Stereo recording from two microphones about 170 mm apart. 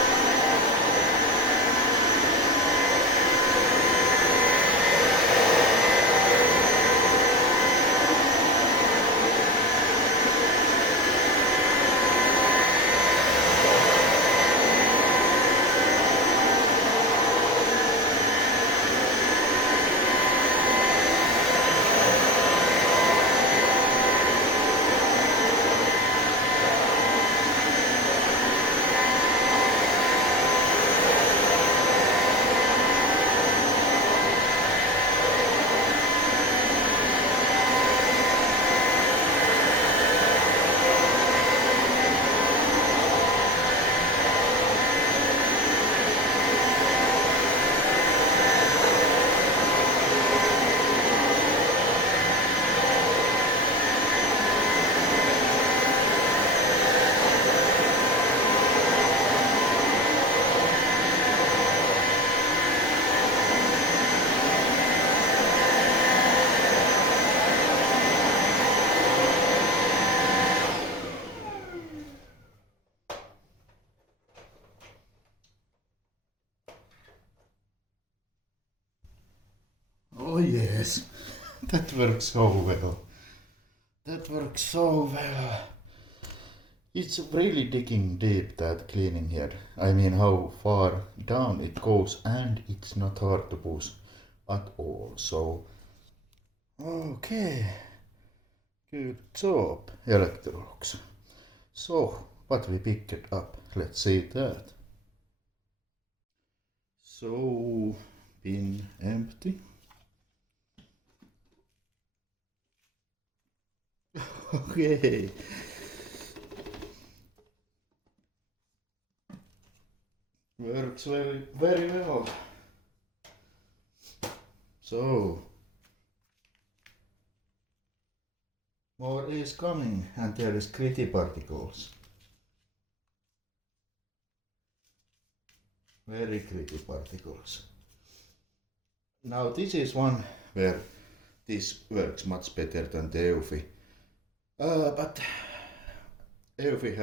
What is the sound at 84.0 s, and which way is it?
Speech, 55° right (ahead or behind).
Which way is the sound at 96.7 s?
20° right (ahead or behind).